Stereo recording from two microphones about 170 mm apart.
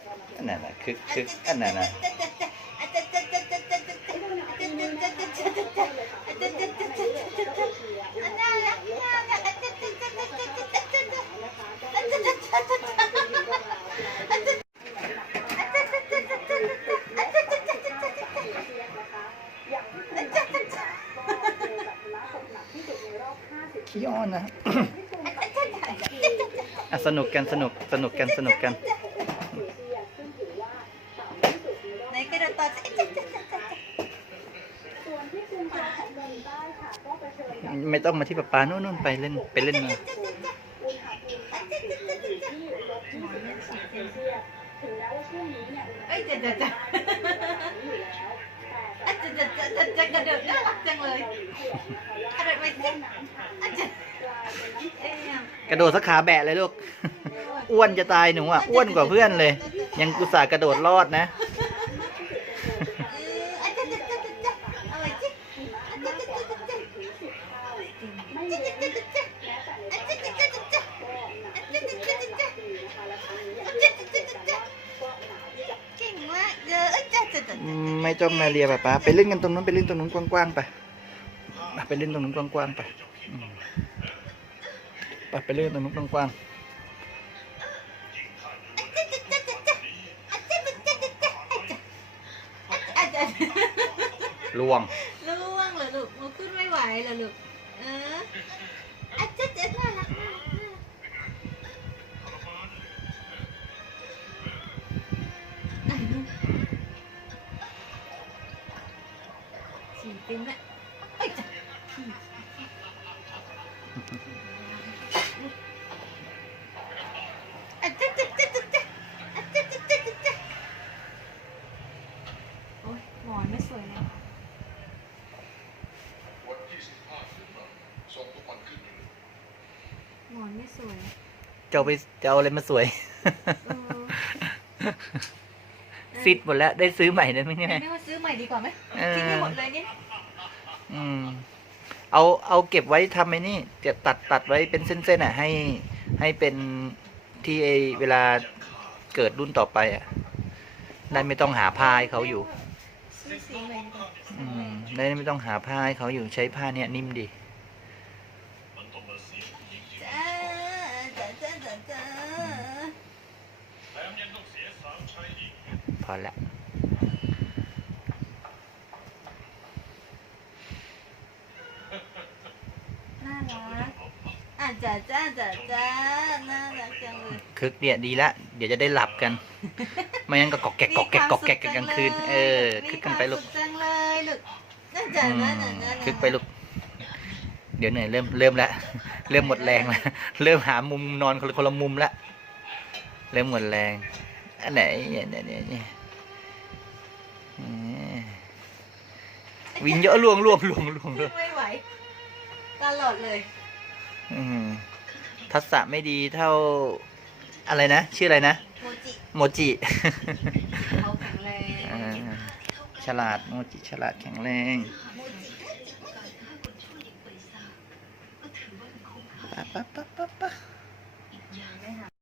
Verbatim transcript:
อันนั้นนะคึกคึกอันนั้นนะขี้อ้อนนะอ่ะสนุกกันสนุกสนุกกันสนุกกันในกระต่ายไม่ต้องมาที่ป๊าป๊าโน่นไปเล่นไปเล่นมาเอ้ยจะจะจะจะจะจะจะกระโดดน่ารักจังเลยกระโดดไปสิกระโดดสักขาแบะเลยลูกอ้วนจะตายหนูอ่ะอ้วนกว่าเพื่อนเลยยังกุศลกระโดดรอดนะไม่ต้องมาเรียบป้าไปเล่นกันตรงนู้นไปเล่นตรงนู้นกว้างๆไปไปเล่นตรงนู้นกว้างๆไปไปไปเล่นตรงนู้นกว้างๆล่วงล่วงเหรอลูกมันขึ้นไม่ไหวเหรอลูกเอออาจจะเจ็บน่ารักฉี่เต็มแล้วเอ้ยจ้ะโอ้ยหมอนไม่สวยเลยวันที่สิบห้าส่งทุกวันขึ้นหมอนไม่สวยจะเอาไปจะเอาอะไรมาสวยซิดหมดแล้วได้ซื้อใหม่ได้ไหมเนี่ยไม่ว่าซื้อใหม่ดีกว่าไหมทิ้งให้หมดเลยเนี่ยอืมเอาเอาเก็บไว้ทำไอ้นี่จะตัดตัดไว้เป็นเส้นๆอ่ะให้ให้เป็นที่ไอเวลาเกิดรุ่นต่อไปอ่ะได้ไม่ต้องหาผ้าให้เขาอยู่อืมได้ไม่ต้องหาผ้าให้เขาอยู่ใช้ผ้าเนี่ยนิ่มดีพอละน่ารักอ่ะจ้าจ้าจ้าจ้าน่ารักจังเลยคึกเนี่ยดีละเดี๋ยวจะได้หลับกันไม่งั้นก็กอกแกกกอกแกกกอกแกกกันกลางคืนเออคึกกันไปลูกจังเลยลูกน่าจะน่าน่าคึกไปลูกเดี๋ยวเหนื่อยเริ่มเริ่มแล้วเริ่มหมดแรงแล้วเริ่มหามุมนอนคนละมุมละเริ่มหมดแรงอันไหนเนี่ยเนี่ยเนี่ยวิ่งเยอะล่วงล่วงล่วงล่วงไม่ไหวตลอดเลยทักษะไม่ดีเท่าอะไรนะชื่ออะไรนะโมจิโมจิเขาแข็งแรงฉลาดโมจิฉลาดแข็งแรงปั๊บปั๊บปั๊บปั๊บ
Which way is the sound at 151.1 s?
Centre (ahead or behind).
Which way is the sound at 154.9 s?
Centre (ahead or behind).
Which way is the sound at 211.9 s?
Centre (ahead or behind).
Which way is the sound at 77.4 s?
5° right (ahead or behind).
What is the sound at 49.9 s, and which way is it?
Speech, 30° right (ahead or behind).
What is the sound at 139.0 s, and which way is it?
A man's voice, centre (ahead or behind).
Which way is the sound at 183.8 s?
25° right (ahead or behind).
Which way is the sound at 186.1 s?
5° right (ahead or behind).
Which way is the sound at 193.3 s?
5° right (ahead or behind).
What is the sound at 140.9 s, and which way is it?
A man's voice, centre (ahead or behind).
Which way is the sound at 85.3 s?
Centre (ahead or behind).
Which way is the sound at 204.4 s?
15° right (ahead or behind).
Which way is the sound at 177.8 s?
Centre (ahead or behind).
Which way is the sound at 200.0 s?
15° right (ahead or behind).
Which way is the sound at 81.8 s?
5° right (ahead or behind).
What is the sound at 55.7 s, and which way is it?
Speech, centre (ahead or behind).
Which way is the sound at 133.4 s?
15° right (ahead or behind).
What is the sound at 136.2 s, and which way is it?
A woman's voice, 10° right (ahead or behind).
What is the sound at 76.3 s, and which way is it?
Child singing, 20° right (ahead or behind).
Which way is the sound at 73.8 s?
25° right (ahead or behind).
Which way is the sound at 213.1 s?
5° right (ahead or behind).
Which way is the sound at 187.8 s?
5° right (ahead or behind).